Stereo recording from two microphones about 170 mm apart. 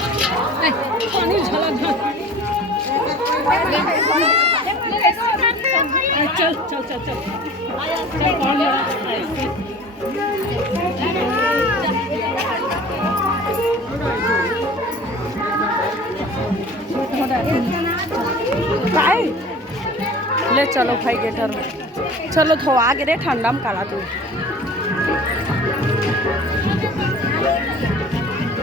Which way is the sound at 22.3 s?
25° right (ahead or behind).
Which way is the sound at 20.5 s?
10° right (ahead or behind).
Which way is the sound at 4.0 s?
40° right (ahead or behind).